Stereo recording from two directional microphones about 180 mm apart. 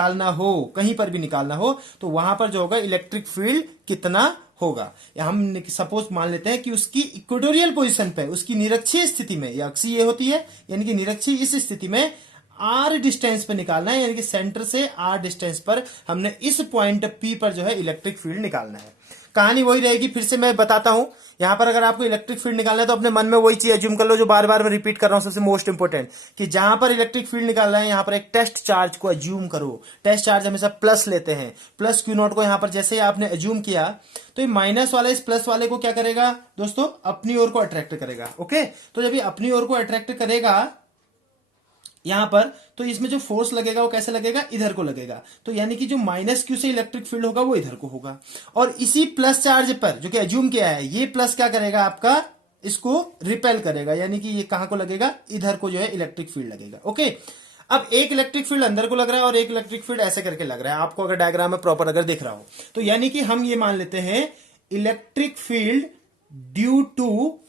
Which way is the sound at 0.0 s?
25° right (ahead or behind).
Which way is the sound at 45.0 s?
35° right (ahead or behind).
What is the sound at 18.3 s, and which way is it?
Speech, 15° right (ahead or behind).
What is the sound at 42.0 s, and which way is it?
Speech, 35° right (ahead or behind).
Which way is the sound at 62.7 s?
35° right (ahead or behind).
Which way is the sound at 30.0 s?
25° right (ahead or behind).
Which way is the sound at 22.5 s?
25° right (ahead or behind).